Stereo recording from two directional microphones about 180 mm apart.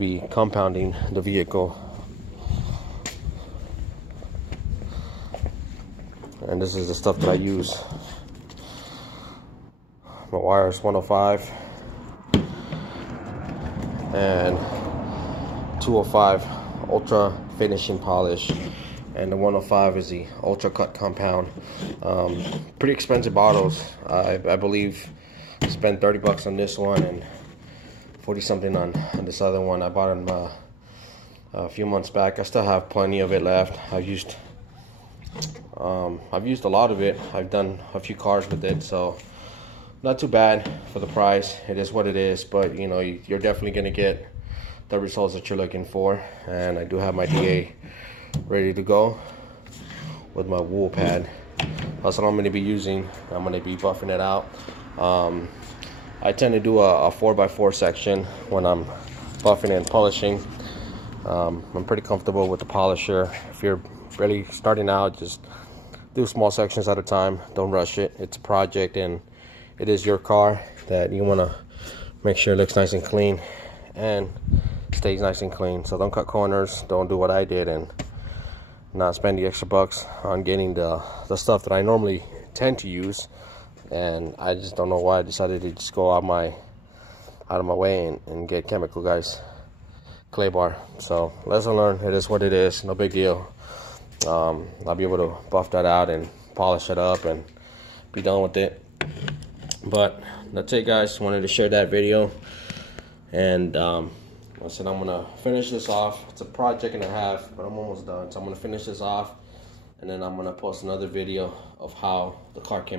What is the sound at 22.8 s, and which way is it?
Speech, 50° right (ahead or behind).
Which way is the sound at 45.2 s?
45° right (ahead or behind).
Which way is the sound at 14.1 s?
25° right (ahead or behind).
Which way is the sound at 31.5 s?
45° right (ahead or behind).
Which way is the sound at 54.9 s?
40° right (ahead or behind).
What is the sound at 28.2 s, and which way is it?
Speech, 45° right (ahead or behind).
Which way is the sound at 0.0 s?
25° right (ahead or behind).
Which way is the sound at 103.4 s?
40° right (ahead or behind).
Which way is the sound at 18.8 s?
40° right (ahead or behind).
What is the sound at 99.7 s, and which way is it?
Speech, 30° right (ahead or behind).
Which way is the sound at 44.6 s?
45° right (ahead or behind).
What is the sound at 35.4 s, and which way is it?
Speech, 40° right (ahead or behind).